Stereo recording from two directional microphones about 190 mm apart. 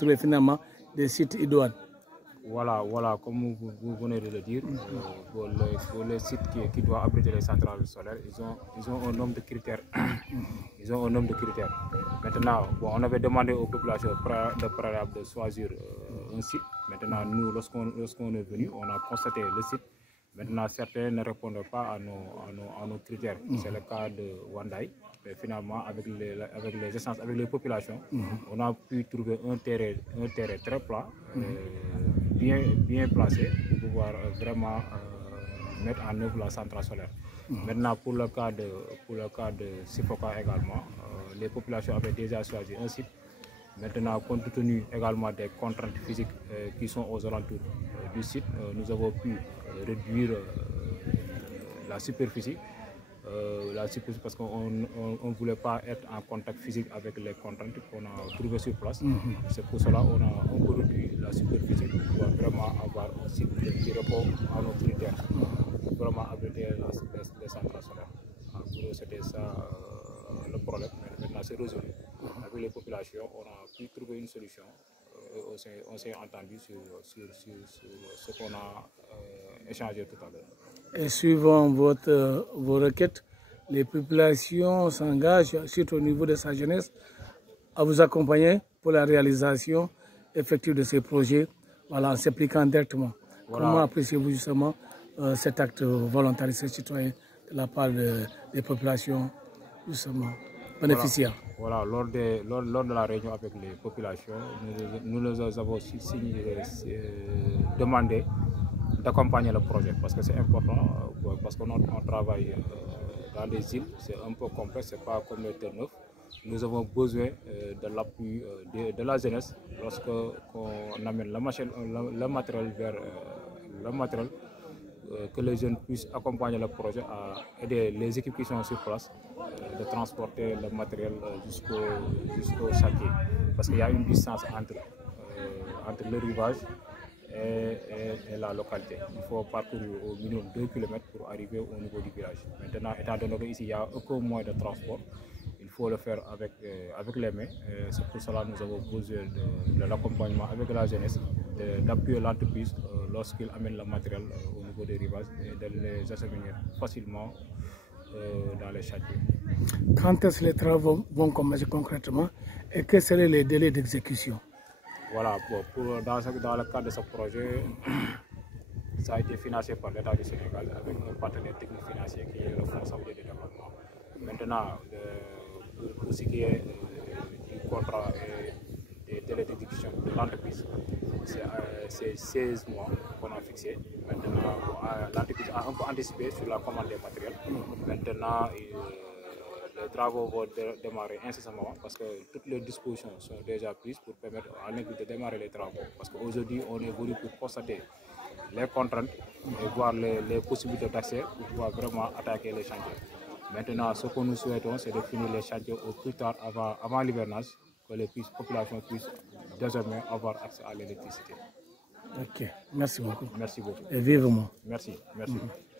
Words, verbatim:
trouver finalement des sites idoines. Voilà, voilà, comme vous, vous venez de le dire, euh, pour, le, pour les sites qui, qui doivent abriter les centrales solaires, ils ont, ils ont un nombre de critères. Ils ont un nombre de critères. Maintenant, bon, on avait demandé aux populations de préalable de choisir euh, un site. Maintenant, nous, lorsqu'on lorsqu'on est venu, on a constaté le site. Maintenant, certains ne répondent pas à nos, à nos, à nos critères. Mm-hmm. C'est le cas de Wandaï. Mais finalement, avec les, avec les essences, avec les populations, mm-hmm. on a pu trouver un terrain, un terrain très plat, mm-hmm. euh, bien, bien placé pour pouvoir euh, vraiment euh, mettre en œuvre la centrale solaire. Mm-hmm. Maintenant, pour le cas de, pour le cas de Sifoka également, euh, les populations avaient déjà choisi un site. Maintenant, compte tenu également des contraintes physiques euh, qui sont aux alentours euh, du site, euh, nous avons pu euh, réduire euh, la superficie. Euh, la superficie parce qu'on ne voulait pas être en contact physique avec les contraintes qu'on a trouvées sur place. Mm-hmm. C'est pour cela qu'on a un peu réduit la superficie pour pouvoir vraiment avoir un site qui répond à nos critères, pour vraiment abriter les centrales solaires. C'était ça euh, le problème, mais maintenant c'est résolu. Avec les populations, on a pu trouver une solution. Euh, on s'est entendu sur, sur, sur, sur ce qu'on a euh, échangé tout à l'heure. Et suivant votre, euh, vos requêtes, les populations s'engagent, surtout au niveau de sa jeunesse, à vous accompagner pour la réalisation effective de ces projets, voilà, en s'impliquant directement. Voilà. Comment appréciez-vous justement euh, cet acte volontariste et citoyen de la part de, des populations justement bénéficiaires? Voilà, voilà. Lors, de, lors, lors de la réunion avec les populations, nous, nous les avons signé, euh, demandé d'accompagner le projet parce que c'est important, euh, parce qu'on on travaille euh, dans des îles, c'est un peu complexe, c'est pas comme le Terre-Neuf. Nous avons besoin euh, de l'appui euh, de, de la jeunesse lorsque on amène la machine, le, le matériel vers euh, le matériel, euh, que les jeunes puissent accompagner le projet à aider les équipes qui sont sur place euh, de transporter le matériel euh, jusqu'au jusqu'au chantier, parce qu'il y a une distance entre, euh, entre le rivage Et, et, et la localité. Il faut parcourir au minimum deux kilomètres pour arriver au niveau du village. Maintenant, étant donné qu'ici il n'y a aucun moyen de transport, il faut le faire avec, euh, avec les mains. C'est pour cela que nous avons besoin de, de l'accompagnement avec la jeunesse, d'appuyer l'entreprise euh, lorsqu'il amène le matériel euh, au niveau des rivages et de les acheminer facilement euh, dans les chantiers. Quand est-ce que les travaux vont commencer concrètement et quels seraient les délais d'exécution? Voilà, pour, pour, dans, dans le cadre de ce projet, ça a été financé par l'État du Sénégal avec un partenaire technique financier qui est le Fonds saoudien de développement. Maintenant, le, pour, pour ce qui est euh, du contrat et des délais d'exécution de l'entreprise, c'est euh, seize mois qu'on a fixé. Maintenant, l'entreprise a un peu anticipé sur la commande des matériels. Maintenant, euh, les travaux vont démarrer incessamment parce que toutes les dispositions sont déjà prises pour permettre à l'entreprise de démarrer les travaux. Parce qu'aujourd'hui, on est venu pour constater les contraintes et voir les, les possibilités d'accès pour pouvoir vraiment attaquer les chantiers. Maintenant, ce que nous souhaitons, c'est de finir les chantiers au plus tard avant, avant l'hivernage, que les populations puissent désormais avoir accès à l'électricité. Ok, merci beaucoup. Merci beaucoup. Et vivement. Merci, merci. Mm-hmm.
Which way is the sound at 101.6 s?
Centre (ahead or behind).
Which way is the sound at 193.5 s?
Centre (ahead or behind).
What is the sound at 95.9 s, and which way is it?
Speech, 15° right (ahead or behind).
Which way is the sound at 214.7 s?
Centre (ahead or behind).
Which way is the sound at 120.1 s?
5° left (ahead or behind).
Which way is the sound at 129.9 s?
Centre (ahead or behind).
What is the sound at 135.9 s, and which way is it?
A man's voice, 5° left (ahead or behind).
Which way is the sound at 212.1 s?
20° right (ahead or behind).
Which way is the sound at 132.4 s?
5° left (ahead or behind).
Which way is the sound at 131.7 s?
25° right (ahead or behind).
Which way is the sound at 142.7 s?
5° left (ahead or behind).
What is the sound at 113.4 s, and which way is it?
Speech, centre (ahead or behind).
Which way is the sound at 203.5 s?
Centre (ahead or behind).